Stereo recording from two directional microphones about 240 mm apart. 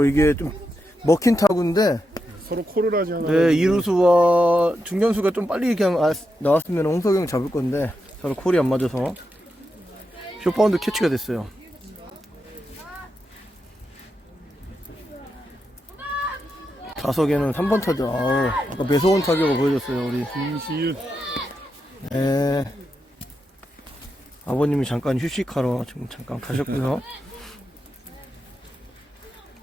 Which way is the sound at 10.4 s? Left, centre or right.
Centre.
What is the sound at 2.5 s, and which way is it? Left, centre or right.
Speech, right.